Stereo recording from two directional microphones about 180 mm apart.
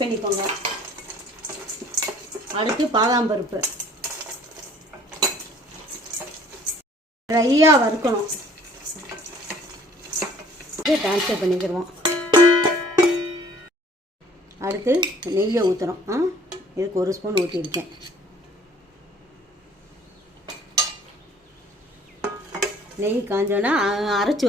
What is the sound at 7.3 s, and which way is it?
Speech, 20° right (ahead or behind).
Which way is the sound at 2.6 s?
25° right (ahead or behind).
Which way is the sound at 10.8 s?
Centre (ahead or behind).